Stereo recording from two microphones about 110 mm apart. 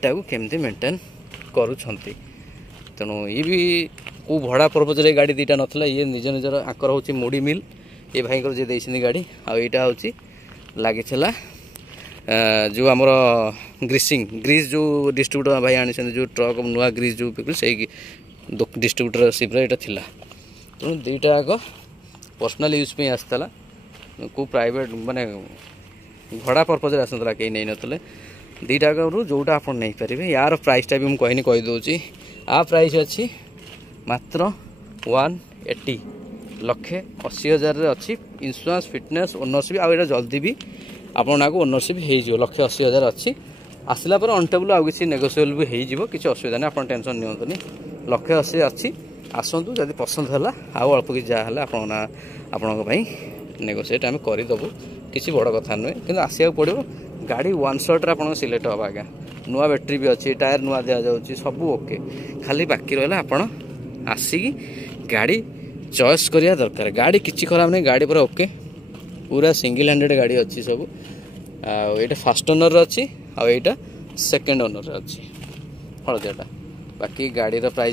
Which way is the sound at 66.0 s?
40° left (ahead or behind).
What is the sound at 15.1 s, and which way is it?
Speech, 35° left (ahead or behind).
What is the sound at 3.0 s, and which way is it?
Speech, 25° left (ahead or behind).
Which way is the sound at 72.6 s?
50° left (ahead or behind).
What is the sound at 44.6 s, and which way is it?
Speech, 25° left (ahead or behind).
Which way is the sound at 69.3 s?
55° left (ahead or behind).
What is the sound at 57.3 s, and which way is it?
Speech, 20° left (ahead or behind).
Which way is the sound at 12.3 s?
20° left (ahead or behind).